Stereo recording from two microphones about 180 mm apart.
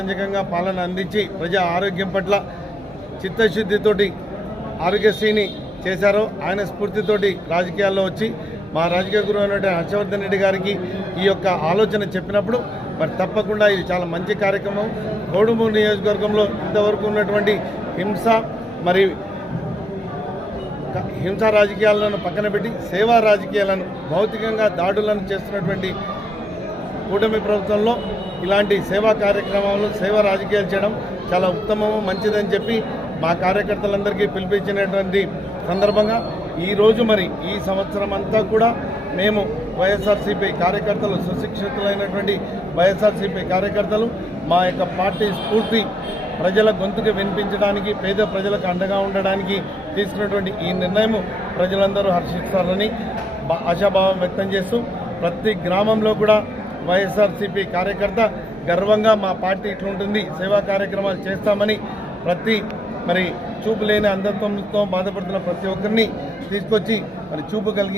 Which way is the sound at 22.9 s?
Centre (ahead or behind).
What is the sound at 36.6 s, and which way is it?
Speech, 10° right (ahead or behind).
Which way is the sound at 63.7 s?
10° right (ahead or behind).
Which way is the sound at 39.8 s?
15° right (ahead or behind).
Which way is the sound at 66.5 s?
20° right (ahead or behind).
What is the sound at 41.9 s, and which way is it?
Speech, 15° right (ahead or behind).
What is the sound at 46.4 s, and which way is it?
Speech, 10° right (ahead or behind).